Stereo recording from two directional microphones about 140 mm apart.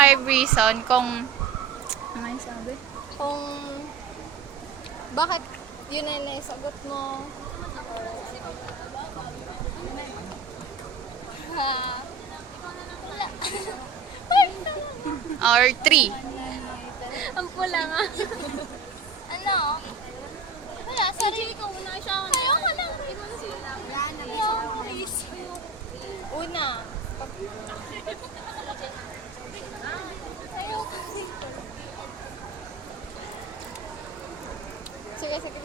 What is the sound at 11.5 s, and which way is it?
Speech, 35° left (ahead or behind).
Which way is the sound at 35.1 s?
35° left (ahead or behind).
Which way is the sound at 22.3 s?
30° left (ahead or behind).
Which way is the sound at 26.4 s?
35° left (ahead or behind).